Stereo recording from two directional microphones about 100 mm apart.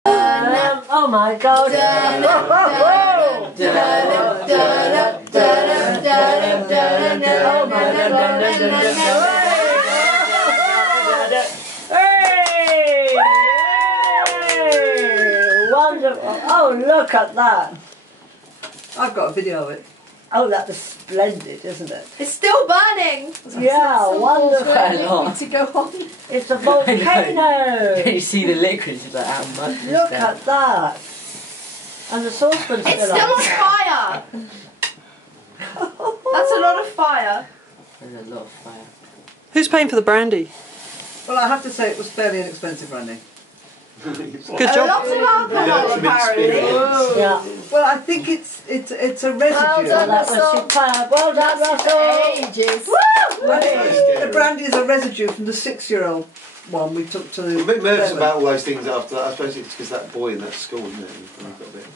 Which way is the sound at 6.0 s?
25° right (ahead or behind).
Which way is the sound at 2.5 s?
35° right (ahead or behind).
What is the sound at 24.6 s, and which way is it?
Speech, 30° left (ahead or behind).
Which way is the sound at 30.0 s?
35° right (ahead or behind).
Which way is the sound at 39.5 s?
10° right (ahead or behind).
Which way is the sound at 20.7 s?
30° right (ahead or behind).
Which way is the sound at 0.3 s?
25° right (ahead or behind).